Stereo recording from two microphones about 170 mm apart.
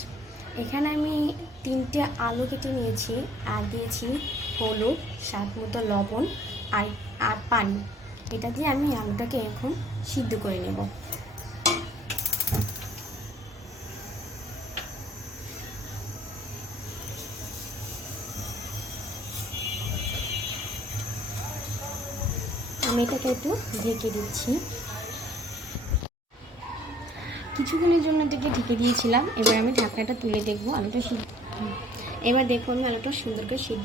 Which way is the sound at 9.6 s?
Centre (ahead or behind).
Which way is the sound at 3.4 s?
Centre (ahead or behind).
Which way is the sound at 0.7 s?
15° right (ahead or behind).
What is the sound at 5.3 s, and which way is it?
A child's voice, 20° right (ahead or behind).